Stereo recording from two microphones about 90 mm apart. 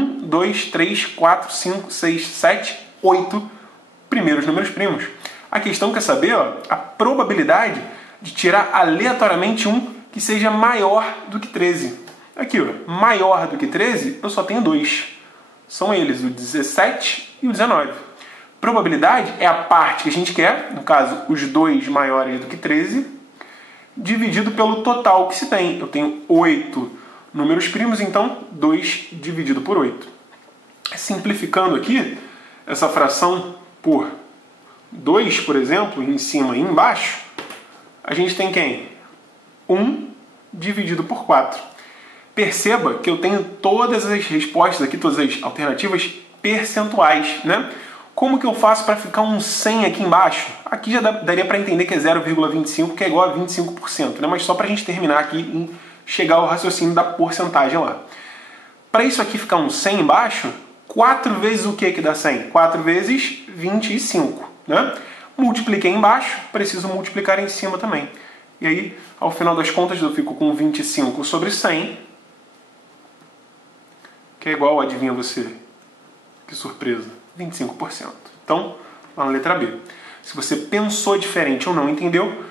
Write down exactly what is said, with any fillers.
dois, três, quatro, cinco, seis, sete, oito primeiros números primos. A questão quer saber ó, a probabilidade de tirar aleatoriamente um que seja maior do que treze. Aqui, ó, maior do que treze, eu só tenho dois. São eles, o dezessete e o dezenove. Probabilidade é a parte que a gente quer, no caso, os dois maiores do que treze, dividido pelo total que se tem. Eu tenho oito números primos, então dois dividido por oito. Simplificando aqui, essa fração por dois, por exemplo, em cima e embaixo, a gente tem quem? um dividido por quatro. Perceba que eu tenho todas as respostas aqui, todas as alternativas percentuais, né? Como que eu faço para ficar um cem aqui embaixo? Aqui já daria para entender que é zero vírgula vinte e cinco, que é igual a vinte e cinco por cento, né? Mas só para a gente terminar aqui e chegar ao raciocínio da porcentagem lá. Para isso aqui ficar um cem embaixo, quatro vezes o que que dá cem? quatro vezes vinte e cinco, né? Multipliquei embaixo, preciso multiplicar em cima também. E aí, ao final das contas, eu fico com vinte e cinco sobre cem, que é igual, adivinha você? Que surpresa! vinte e cinco por cento. Então, lá na letra B. Se você pensou diferente ou não entendeu,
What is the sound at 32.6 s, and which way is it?
Speech, 15° left (ahead or behind).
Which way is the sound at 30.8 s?
15° left (ahead or behind).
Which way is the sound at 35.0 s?
15° left (ahead or behind).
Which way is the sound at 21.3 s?
25° left (ahead or behind).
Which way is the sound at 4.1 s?
10° left (ahead or behind).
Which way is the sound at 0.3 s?
15° left (ahead or behind).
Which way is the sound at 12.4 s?
15° left (ahead or behind).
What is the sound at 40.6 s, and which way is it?
A man's voice, 15° left (ahead or behind).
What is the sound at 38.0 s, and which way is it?
A man's voice, 15° left (ahead or behind).